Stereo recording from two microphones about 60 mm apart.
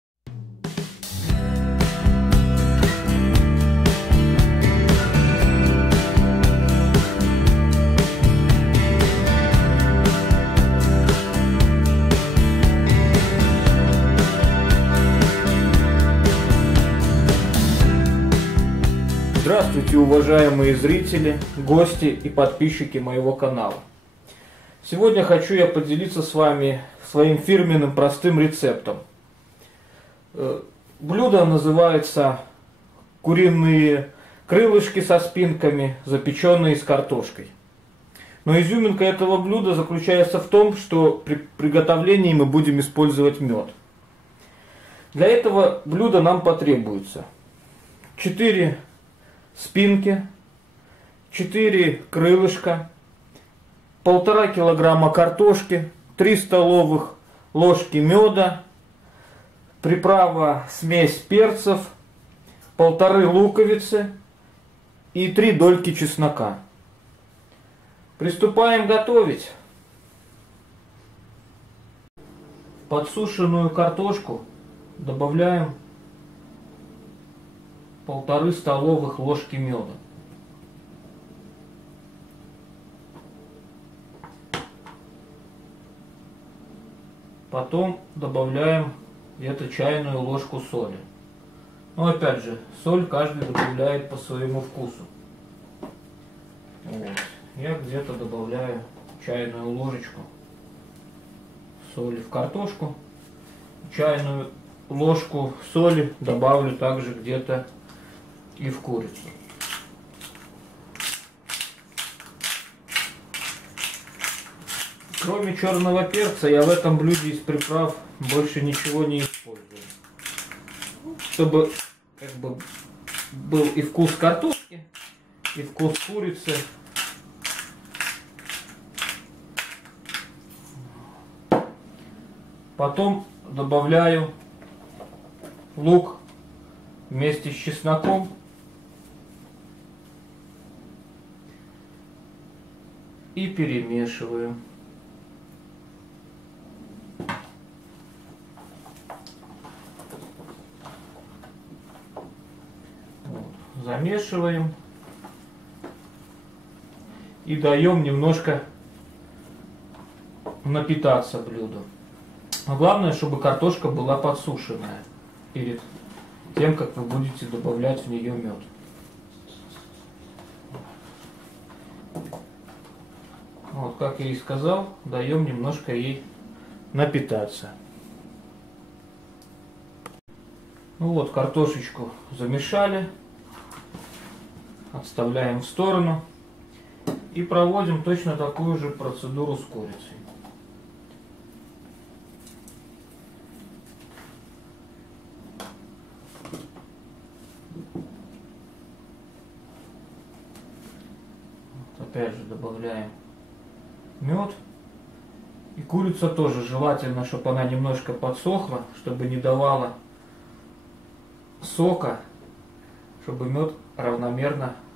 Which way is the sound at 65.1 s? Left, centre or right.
Right.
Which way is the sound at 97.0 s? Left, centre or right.
Centre.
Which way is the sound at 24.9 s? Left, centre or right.
Right.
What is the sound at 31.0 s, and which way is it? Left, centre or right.
Speech, right.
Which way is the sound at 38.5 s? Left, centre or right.
Right.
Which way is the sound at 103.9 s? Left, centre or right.
Centre.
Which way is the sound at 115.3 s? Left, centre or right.
Centre.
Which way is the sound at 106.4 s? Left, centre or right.
Centre.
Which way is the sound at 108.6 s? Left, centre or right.
Centre.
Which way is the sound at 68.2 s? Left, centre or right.
Right.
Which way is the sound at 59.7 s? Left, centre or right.
Right.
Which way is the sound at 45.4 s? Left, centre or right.
Right.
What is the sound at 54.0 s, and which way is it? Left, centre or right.
Speech, right.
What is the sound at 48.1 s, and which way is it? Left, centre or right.
Speech, right.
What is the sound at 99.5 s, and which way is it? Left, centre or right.
Speech, centre.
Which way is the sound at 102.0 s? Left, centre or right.
Centre.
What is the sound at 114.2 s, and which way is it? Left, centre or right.
Mechanisms, centre.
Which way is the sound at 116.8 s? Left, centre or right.
Centre.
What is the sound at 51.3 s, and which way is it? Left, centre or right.
Speech, right.